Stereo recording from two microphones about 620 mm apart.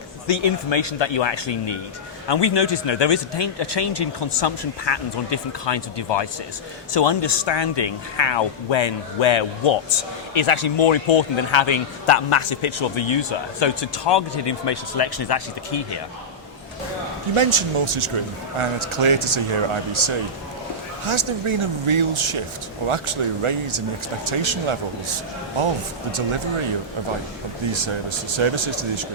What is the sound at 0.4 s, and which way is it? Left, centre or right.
Speech, left.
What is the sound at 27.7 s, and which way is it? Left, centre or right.
Speech, right.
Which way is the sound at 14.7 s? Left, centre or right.
Left.